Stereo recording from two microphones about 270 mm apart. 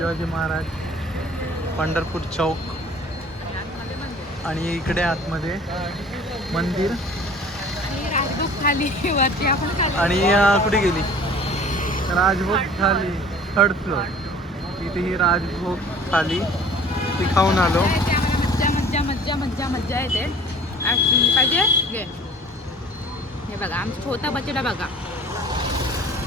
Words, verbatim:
शिवाजी महाराज, पंढरपूर चौक आणि इकडे आतमध्ये मंदिर खाली वरती आपण आणि कुठे गेली राजभोग थाली थर्ड फ्लोर. इथे ही राजभोग थाली ती खाऊन आलो. मज्जा मज्जा मज्जा मज्जा मज्जा येते पाहिजे. हे बघा आमचा छोटा बचडा बघा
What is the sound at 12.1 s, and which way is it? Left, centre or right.
Speech, centre.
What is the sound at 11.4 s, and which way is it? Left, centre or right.
Vehicle, left.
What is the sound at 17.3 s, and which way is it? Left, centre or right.
Speech, centre.